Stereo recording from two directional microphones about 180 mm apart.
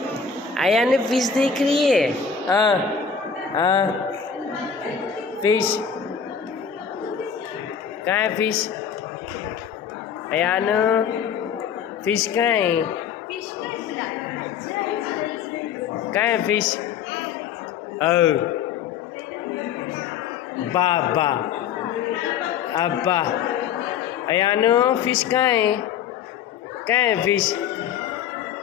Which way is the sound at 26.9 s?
10° left (ahead or behind).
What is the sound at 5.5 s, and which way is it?
Speech, 10° left (ahead or behind).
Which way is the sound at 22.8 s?
20° left (ahead or behind).